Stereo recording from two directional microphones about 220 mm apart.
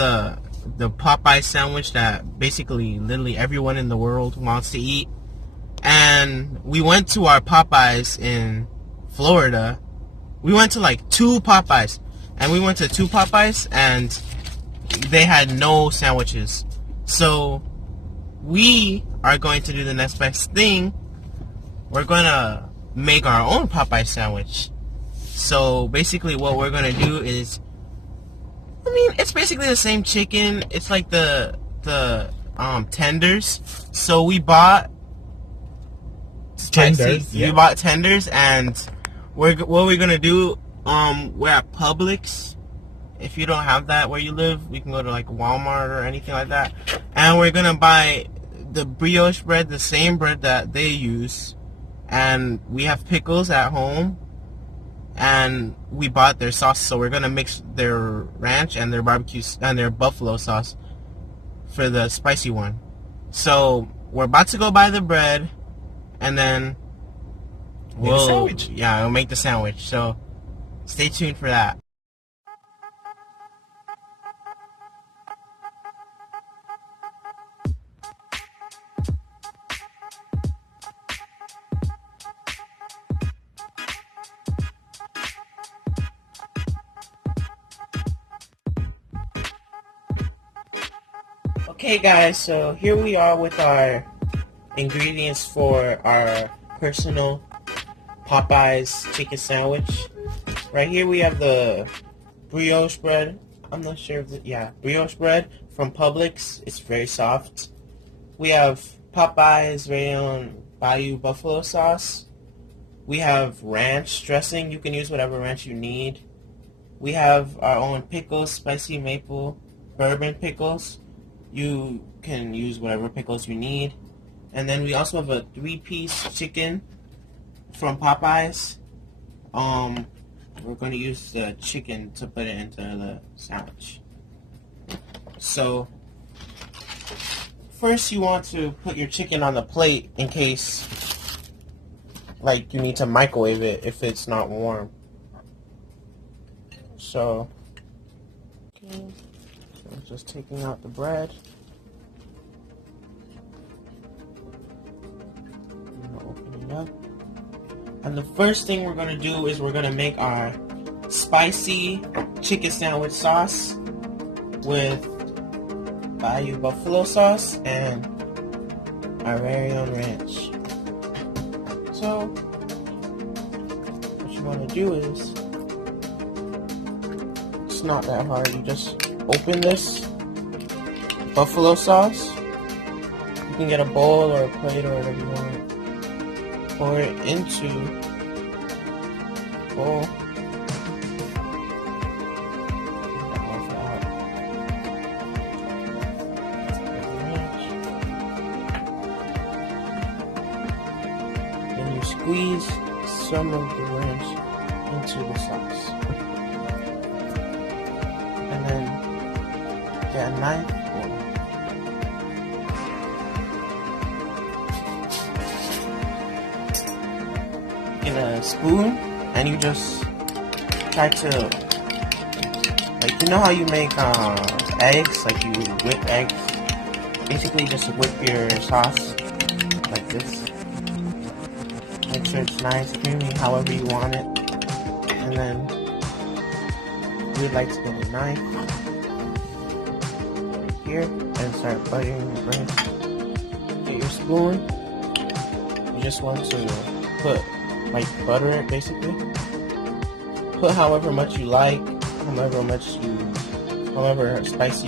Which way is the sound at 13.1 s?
Centre (ahead or behind).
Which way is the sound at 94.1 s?
Centre (ahead or behind).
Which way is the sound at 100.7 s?
45° left (ahead or behind).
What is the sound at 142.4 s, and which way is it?
Speech, 20° left (ahead or behind).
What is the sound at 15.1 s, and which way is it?
Speech, centre (ahead or behind).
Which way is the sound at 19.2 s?
Centre (ahead or behind).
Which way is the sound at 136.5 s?
Centre (ahead or behind).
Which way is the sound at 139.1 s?
25° left (ahead or behind).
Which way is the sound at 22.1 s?
Centre (ahead or behind).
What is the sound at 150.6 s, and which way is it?
Speech, 20° right (ahead or behind).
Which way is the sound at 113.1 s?
35° left (ahead or behind).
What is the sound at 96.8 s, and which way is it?
Speech, 40° left (ahead or behind).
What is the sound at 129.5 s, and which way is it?
Speech, 30° left (ahead or behind).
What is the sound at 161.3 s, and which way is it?
Music, 30° right (ahead or behind).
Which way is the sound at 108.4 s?
35° left (ahead or behind).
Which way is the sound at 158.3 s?
25° right (ahead or behind).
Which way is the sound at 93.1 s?
35° left (ahead or behind).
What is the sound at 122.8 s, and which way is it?
Speech, 30° left (ahead or behind).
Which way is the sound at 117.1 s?
40° left (ahead or behind).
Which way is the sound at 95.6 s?
45° left (ahead or behind).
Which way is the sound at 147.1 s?
25° left (ahead or behind).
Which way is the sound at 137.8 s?
30° left (ahead or behind).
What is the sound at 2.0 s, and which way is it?
Speech, centre (ahead or behind).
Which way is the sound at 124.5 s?
35° left (ahead or behind).